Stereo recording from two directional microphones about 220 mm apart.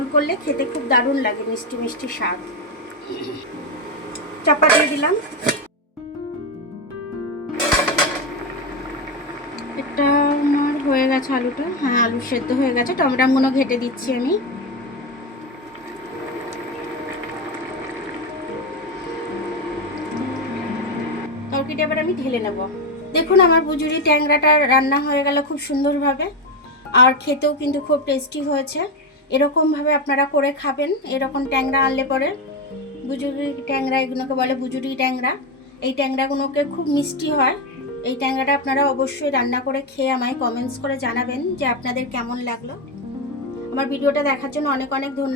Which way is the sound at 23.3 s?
45° left (ahead or behind).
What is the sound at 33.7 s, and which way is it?
A woman's voice, 45° left (ahead or behind).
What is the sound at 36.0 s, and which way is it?
A woman's voice, 45° left (ahead or behind).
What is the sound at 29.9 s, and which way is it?
A woman's voice, 50° left (ahead or behind).